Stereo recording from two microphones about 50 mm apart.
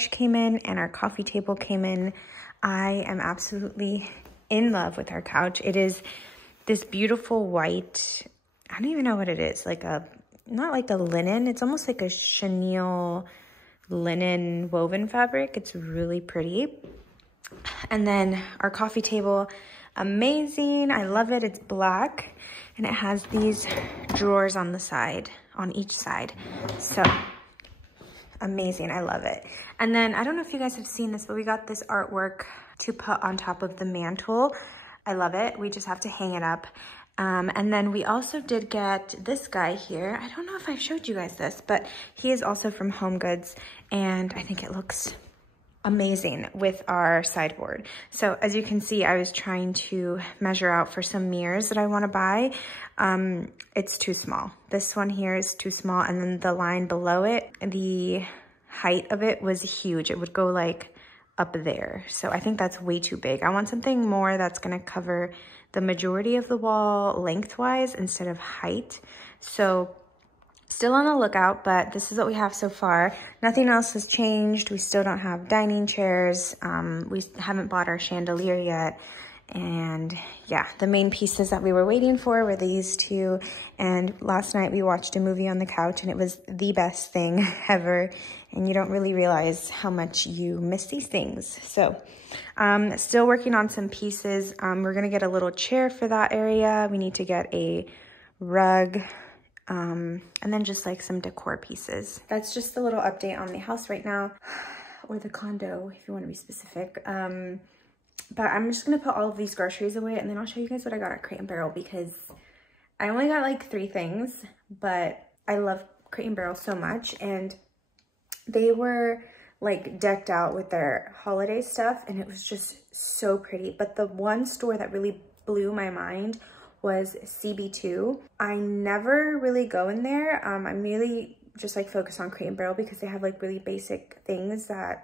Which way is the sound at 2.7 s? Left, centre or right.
Left.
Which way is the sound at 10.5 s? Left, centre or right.
Left.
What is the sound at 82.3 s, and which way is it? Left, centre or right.
A woman's voice, left.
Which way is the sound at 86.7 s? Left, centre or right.
Left.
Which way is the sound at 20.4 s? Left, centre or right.
Left.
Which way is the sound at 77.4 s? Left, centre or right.
Left.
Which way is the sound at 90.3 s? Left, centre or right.
Left.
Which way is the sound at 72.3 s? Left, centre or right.
Centre.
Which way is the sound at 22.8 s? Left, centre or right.
Left.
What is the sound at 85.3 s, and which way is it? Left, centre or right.
A woman's voice, left.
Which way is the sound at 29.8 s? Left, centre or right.
Left.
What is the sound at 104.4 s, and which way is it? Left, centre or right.
Speech, right.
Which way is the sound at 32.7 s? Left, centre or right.
Left.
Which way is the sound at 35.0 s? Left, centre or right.
Left.